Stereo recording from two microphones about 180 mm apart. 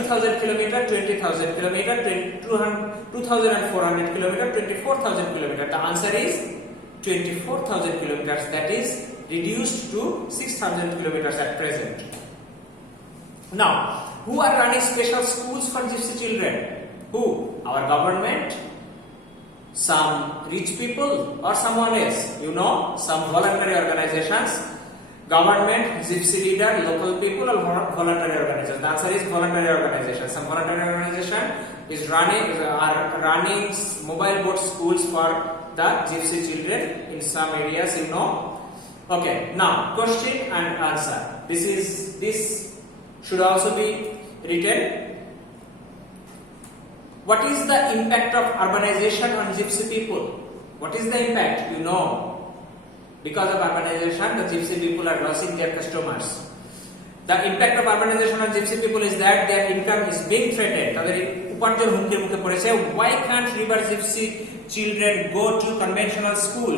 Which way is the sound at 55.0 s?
25° left (ahead or behind).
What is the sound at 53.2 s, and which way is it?
A man's voice, 25° left (ahead or behind).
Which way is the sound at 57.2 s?
25° left (ahead or behind).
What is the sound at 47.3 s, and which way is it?
A man's voice, 25° left (ahead or behind).